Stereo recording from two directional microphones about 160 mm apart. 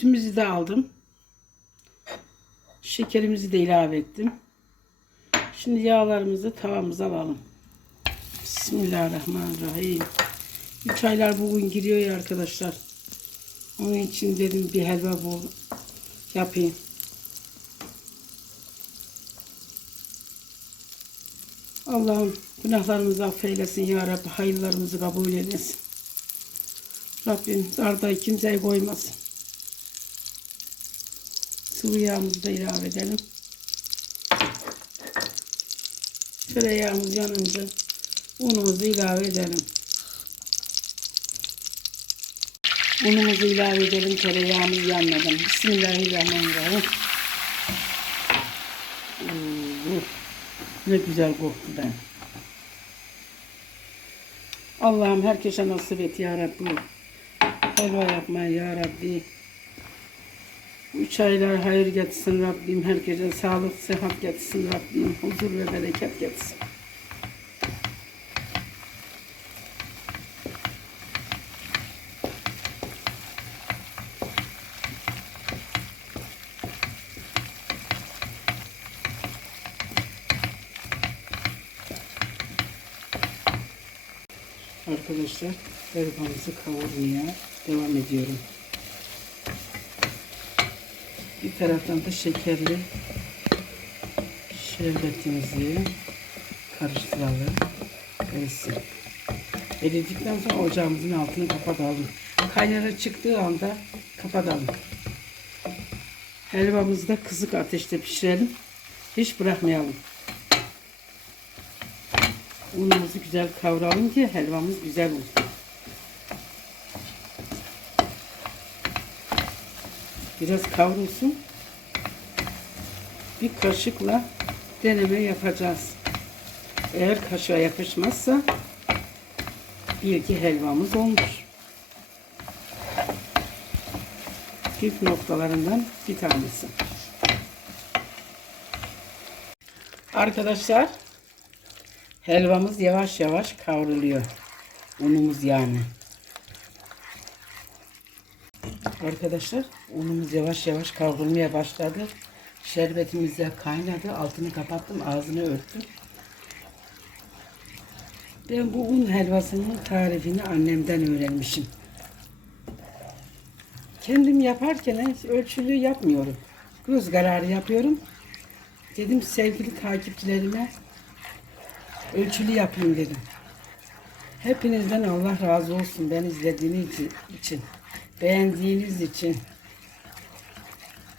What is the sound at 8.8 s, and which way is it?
Speech, 5° left (ahead or behind).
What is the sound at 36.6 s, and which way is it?
Speech, centre (ahead or behind).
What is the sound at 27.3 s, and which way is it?
Speech, 5° left (ahead or behind).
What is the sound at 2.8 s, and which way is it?
Speech, 10° right (ahead or behind).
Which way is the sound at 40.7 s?
5° left (ahead or behind).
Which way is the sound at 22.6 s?
Centre (ahead or behind).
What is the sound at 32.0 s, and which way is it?
Speech, 5° right (ahead or behind).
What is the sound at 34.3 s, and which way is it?
Frying, 5° right (ahead or behind).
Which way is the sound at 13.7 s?
5° left (ahead or behind).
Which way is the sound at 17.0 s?
15° right (ahead or behind).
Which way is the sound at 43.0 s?
5° right (ahead or behind).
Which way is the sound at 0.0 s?
5° right (ahead or behind).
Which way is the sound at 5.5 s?
10° right (ahead or behind).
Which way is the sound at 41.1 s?
5° right (ahead or behind).